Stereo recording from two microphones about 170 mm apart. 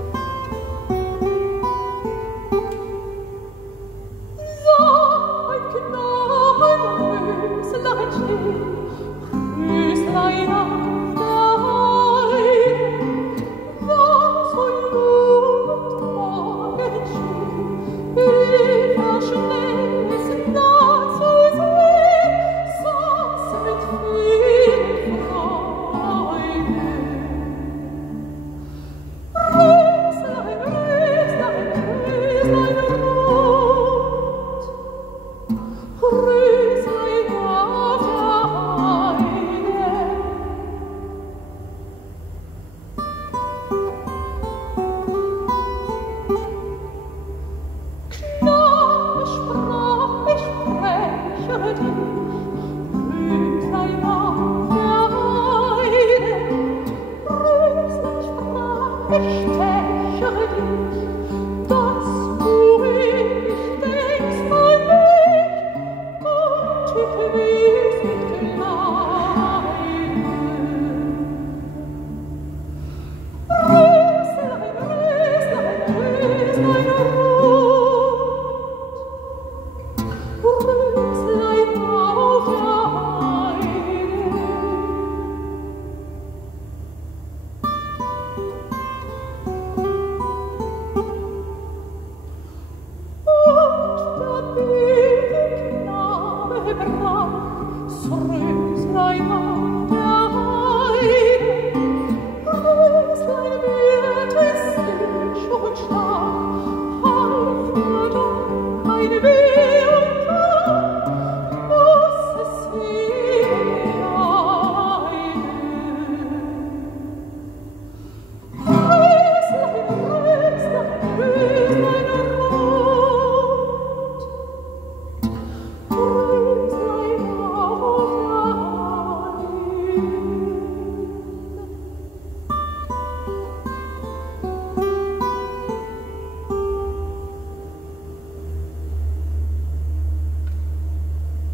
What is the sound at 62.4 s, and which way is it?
Music, 20° right (ahead or behind).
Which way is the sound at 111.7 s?
25° left (ahead or behind).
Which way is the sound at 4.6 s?
30° left (ahead or behind).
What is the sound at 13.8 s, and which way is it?
Music, 25° left (ahead or behind).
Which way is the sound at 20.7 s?
30° left (ahead or behind).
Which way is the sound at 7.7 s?
30° left (ahead or behind).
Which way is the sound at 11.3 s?
30° left (ahead or behind).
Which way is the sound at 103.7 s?
30° left (ahead or behind).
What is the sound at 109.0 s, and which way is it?
Music, 30° left (ahead or behind).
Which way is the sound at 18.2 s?
30° left (ahead or behind).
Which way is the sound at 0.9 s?
20° right (ahead or behind).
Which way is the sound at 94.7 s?
30° left (ahead or behind).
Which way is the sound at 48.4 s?
30° left (ahead or behind).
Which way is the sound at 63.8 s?
30° left (ahead or behind).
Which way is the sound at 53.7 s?
25° left (ahead or behind).